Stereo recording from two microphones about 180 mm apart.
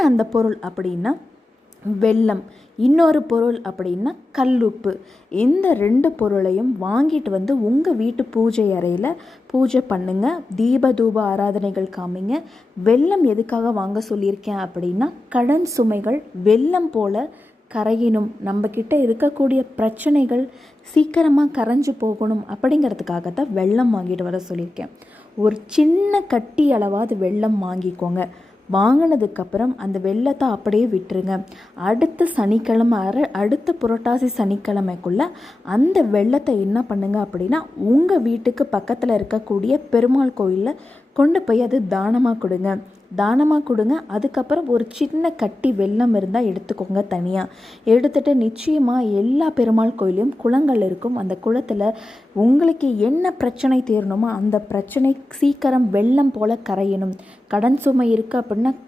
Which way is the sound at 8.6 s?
15° left (ahead or behind).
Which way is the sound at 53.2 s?
5° left (ahead or behind).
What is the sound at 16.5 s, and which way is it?
A woman's voice, 5° left (ahead or behind).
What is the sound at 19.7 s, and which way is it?
A woman's voice, 10° right (ahead or behind).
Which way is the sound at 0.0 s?
Centre (ahead or behind).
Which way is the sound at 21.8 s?
15° right (ahead or behind).